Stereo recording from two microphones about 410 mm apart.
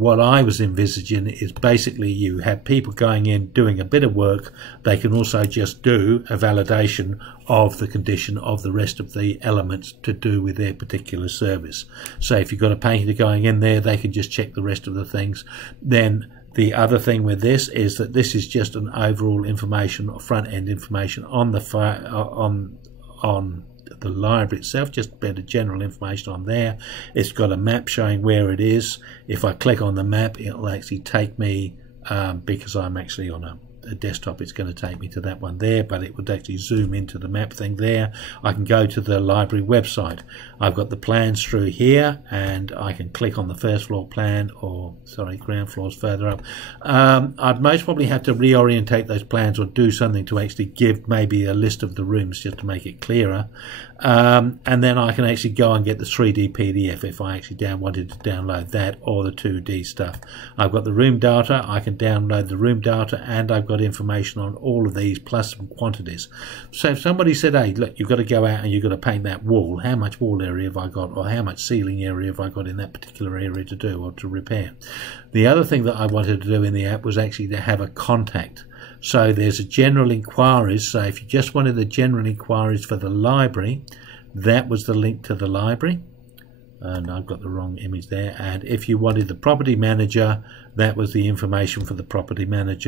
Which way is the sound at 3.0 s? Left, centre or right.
Centre.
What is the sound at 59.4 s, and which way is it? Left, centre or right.
Speech, centre.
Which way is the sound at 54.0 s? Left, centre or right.
Centre.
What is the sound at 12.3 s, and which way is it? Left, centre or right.
Speech, centre.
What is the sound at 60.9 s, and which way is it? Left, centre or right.
Speech, centre.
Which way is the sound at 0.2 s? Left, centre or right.
Centre.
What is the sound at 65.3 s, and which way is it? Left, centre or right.
Speech, centre.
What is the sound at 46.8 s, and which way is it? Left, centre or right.
Speech, centre.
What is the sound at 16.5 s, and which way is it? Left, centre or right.
Speech, centre.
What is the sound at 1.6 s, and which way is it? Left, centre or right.
Speech, centre.